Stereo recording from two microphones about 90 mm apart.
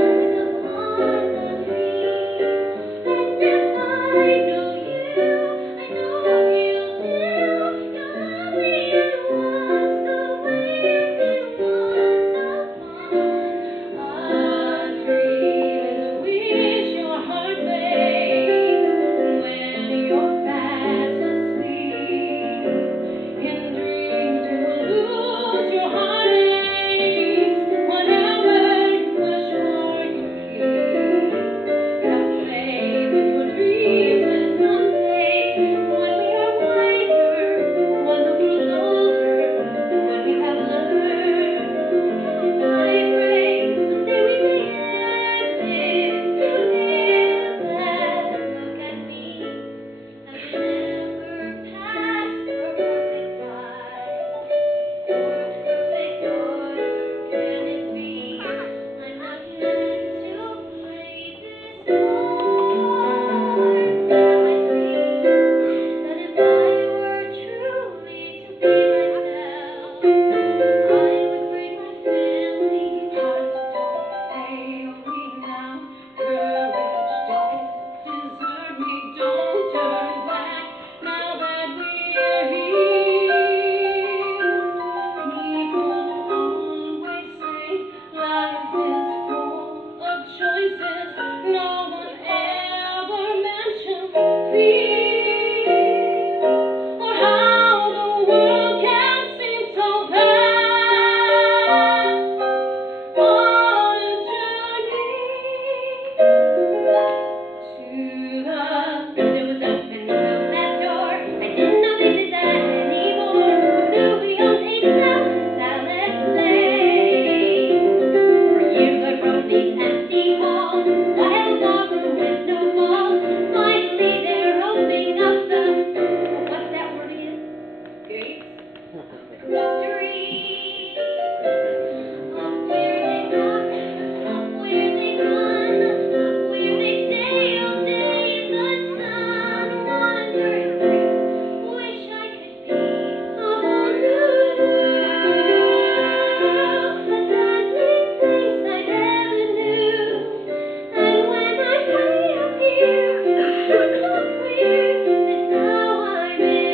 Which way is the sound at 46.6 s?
30° right (ahead or behind).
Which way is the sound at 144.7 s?
35° right (ahead or behind).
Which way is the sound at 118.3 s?
45° right (ahead or behind).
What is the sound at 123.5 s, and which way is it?
Music, 40° right (ahead or behind).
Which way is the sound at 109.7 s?
5° right (ahead or behind).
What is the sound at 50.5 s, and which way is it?
Music, centre (ahead or behind).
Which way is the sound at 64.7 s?
25° right (ahead or behind).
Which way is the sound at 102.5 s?
Centre (ahead or behind).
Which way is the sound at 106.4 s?
Centre (ahead or behind).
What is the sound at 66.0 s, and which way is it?
Music, 45° right (ahead or behind).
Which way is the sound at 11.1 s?
30° right (ahead or behind).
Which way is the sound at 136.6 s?
35° right (ahead or behind).